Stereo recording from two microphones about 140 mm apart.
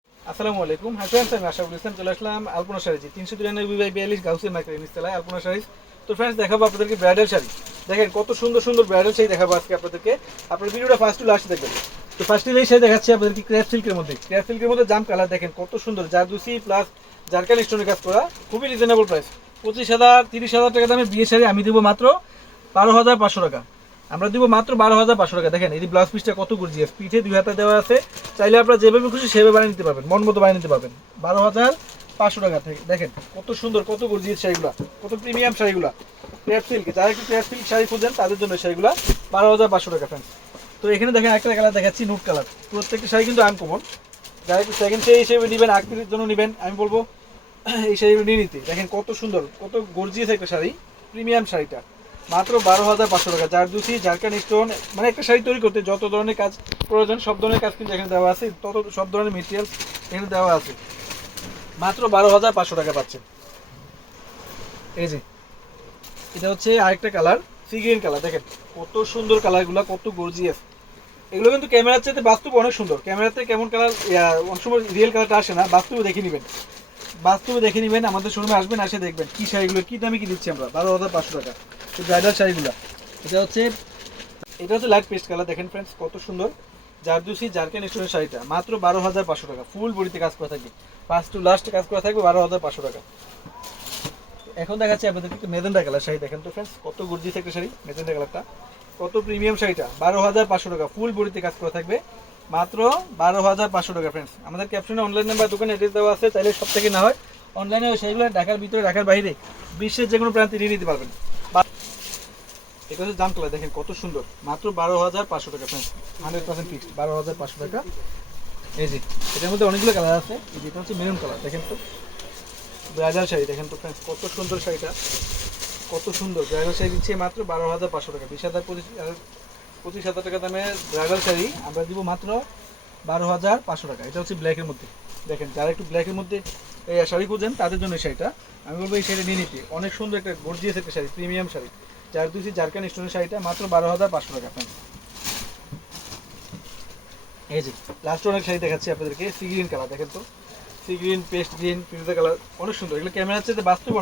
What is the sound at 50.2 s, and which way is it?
Speech, 20° right (ahead or behind).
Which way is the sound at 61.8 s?
Centre (ahead or behind).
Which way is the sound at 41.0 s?
30° right (ahead or behind).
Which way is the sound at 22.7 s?
15° right (ahead or behind).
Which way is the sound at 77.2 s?
20° right (ahead or behind).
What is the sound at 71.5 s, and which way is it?
Speech, 15° right (ahead or behind).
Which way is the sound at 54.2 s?
10° right (ahead or behind).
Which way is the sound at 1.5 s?
15° right (ahead or behind).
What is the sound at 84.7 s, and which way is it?
Speech, 15° right (ahead or behind).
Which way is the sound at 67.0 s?
5° right (ahead or behind).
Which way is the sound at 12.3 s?
20° left (ahead or behind).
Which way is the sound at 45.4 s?
Centre (ahead or behind).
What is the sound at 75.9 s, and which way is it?
Speech, 20° right (ahead or behind).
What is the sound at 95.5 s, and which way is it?
Speech, 25° right (ahead or behind).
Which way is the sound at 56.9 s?
15° right (ahead or behind).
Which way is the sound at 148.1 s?
5° right (ahead or behind).